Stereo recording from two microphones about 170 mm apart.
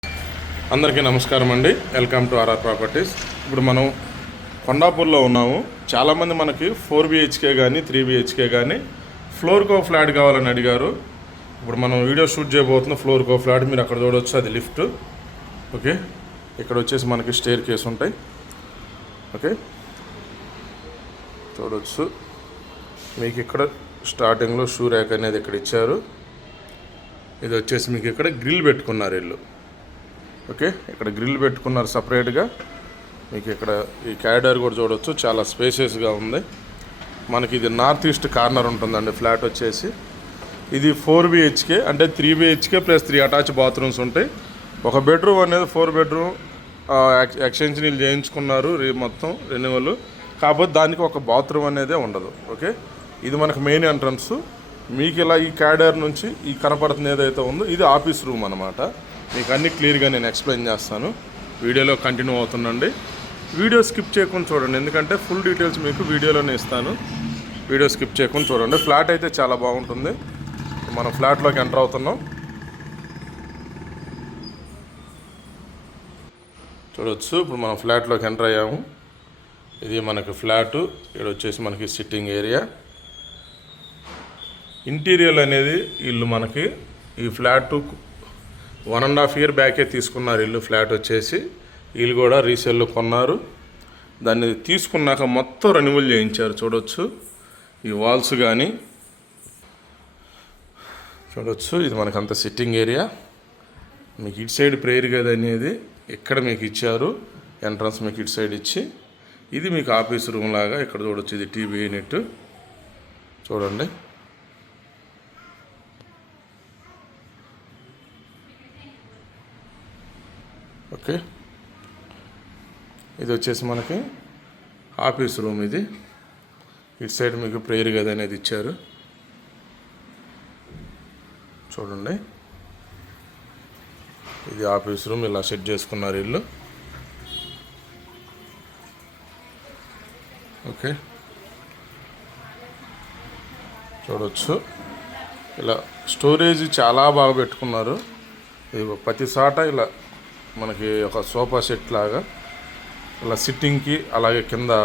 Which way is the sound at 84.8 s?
15° right (ahead or behind).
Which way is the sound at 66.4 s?
30° right (ahead or behind).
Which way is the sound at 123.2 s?
15° right (ahead or behind).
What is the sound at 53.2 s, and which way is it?
Speech, 15° right (ahead or behind).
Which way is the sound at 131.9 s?
15° right (ahead or behind).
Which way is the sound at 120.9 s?
10° right (ahead or behind).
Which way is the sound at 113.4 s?
20° right (ahead or behind).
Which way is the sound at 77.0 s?
10° right (ahead or behind).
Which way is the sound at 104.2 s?
15° right (ahead or behind).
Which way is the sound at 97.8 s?
20° right (ahead or behind).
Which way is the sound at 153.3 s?
15° right (ahead or behind).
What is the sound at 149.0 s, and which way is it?
Speech, 15° right (ahead or behind).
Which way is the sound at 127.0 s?
15° right (ahead or behind).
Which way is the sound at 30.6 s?
15° right (ahead or behind).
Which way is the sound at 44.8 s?
15° right (ahead or behind).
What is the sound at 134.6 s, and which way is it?
Speech, 15° right (ahead or behind).